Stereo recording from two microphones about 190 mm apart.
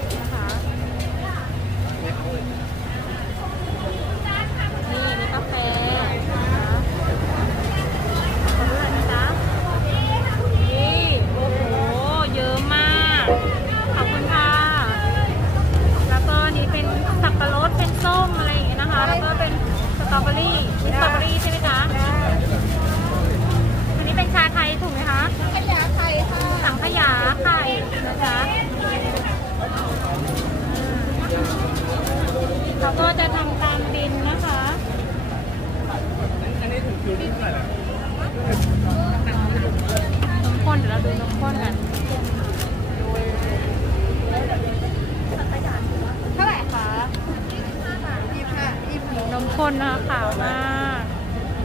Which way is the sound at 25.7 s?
25° left (ahead or behind).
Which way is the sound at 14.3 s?
10° left (ahead or behind).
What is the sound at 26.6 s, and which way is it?
Music, 15° left (ahead or behind).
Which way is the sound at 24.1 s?
10° left (ahead or behind).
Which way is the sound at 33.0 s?
20° left (ahead or behind).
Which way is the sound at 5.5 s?
20° left (ahead or behind).